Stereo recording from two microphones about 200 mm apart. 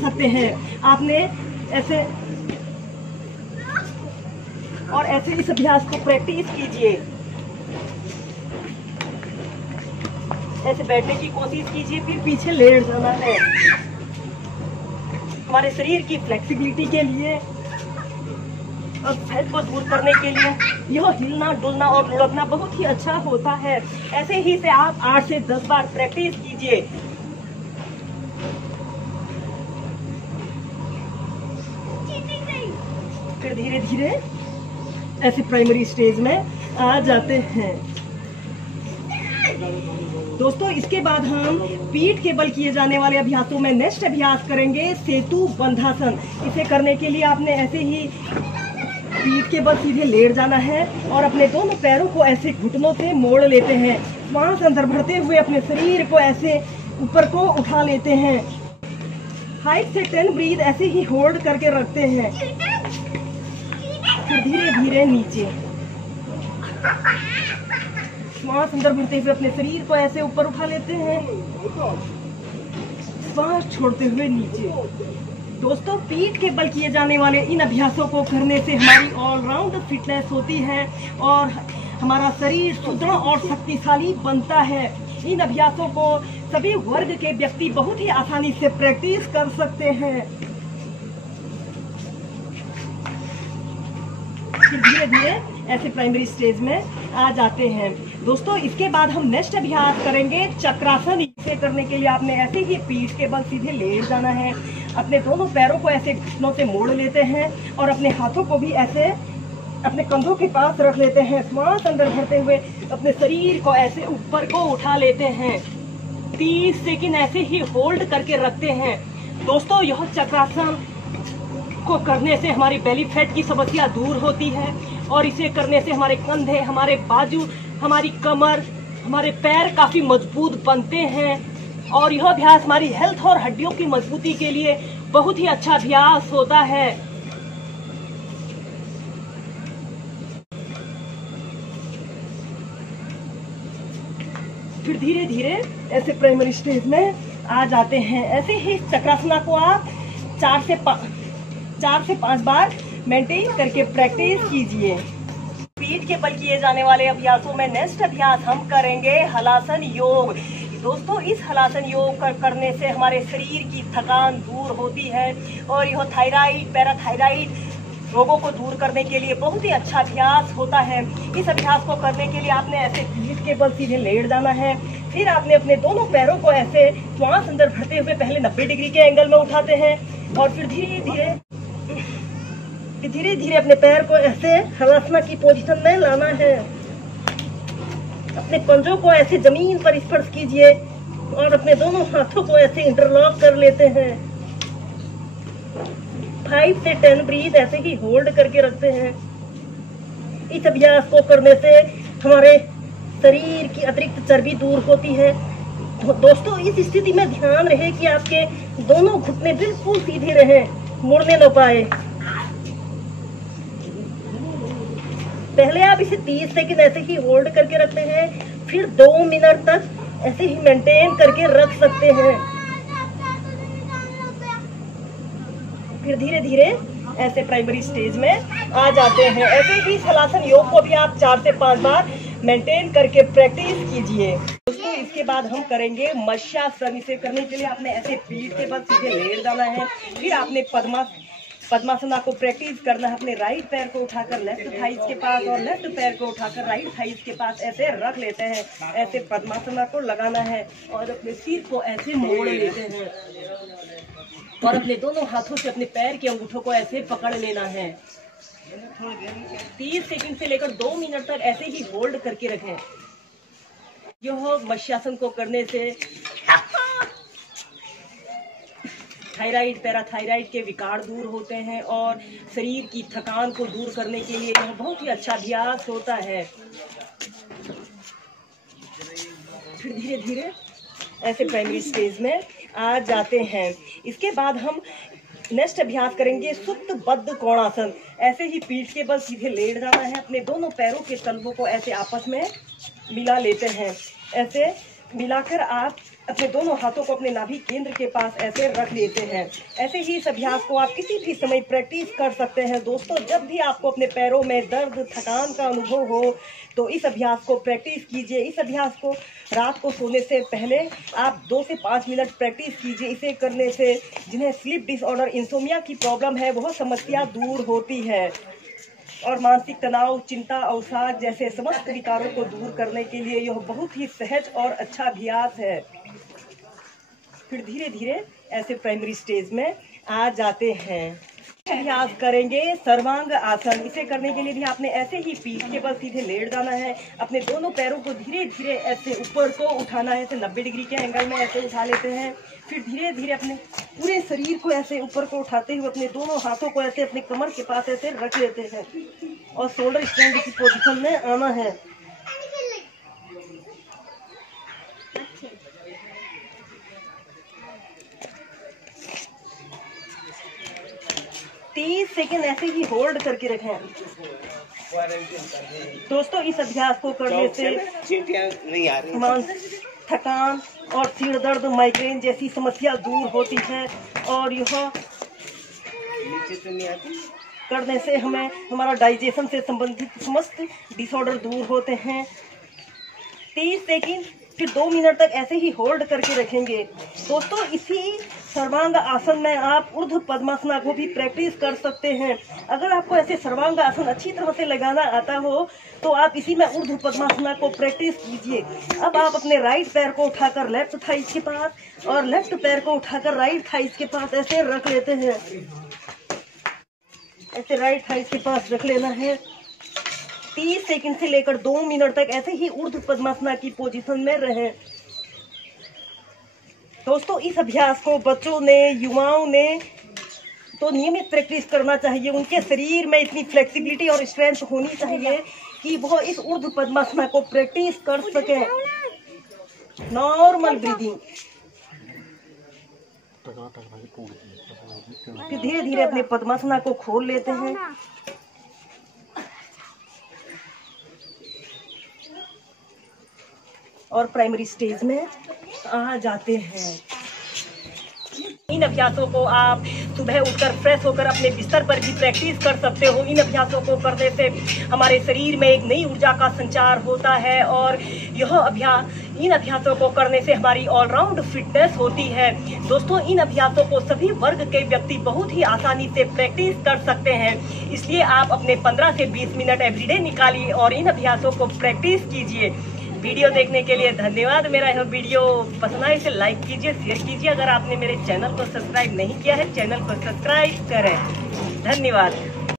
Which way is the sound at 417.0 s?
5° left (ahead or behind).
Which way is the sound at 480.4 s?
Centre (ahead or behind).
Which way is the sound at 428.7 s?
50° left (ahead or behind).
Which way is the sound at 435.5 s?
5° left (ahead or behind).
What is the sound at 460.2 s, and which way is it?
Speech, centre (ahead or behind).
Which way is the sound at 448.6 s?
Centre (ahead or behind).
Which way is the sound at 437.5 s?
5° left (ahead or behind).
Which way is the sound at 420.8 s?
Centre (ahead or behind).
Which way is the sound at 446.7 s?
20° left (ahead or behind).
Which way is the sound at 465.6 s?
Centre (ahead or behind).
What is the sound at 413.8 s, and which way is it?
Speech, 5° left (ahead or behind).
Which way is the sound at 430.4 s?
5° left (ahead or behind).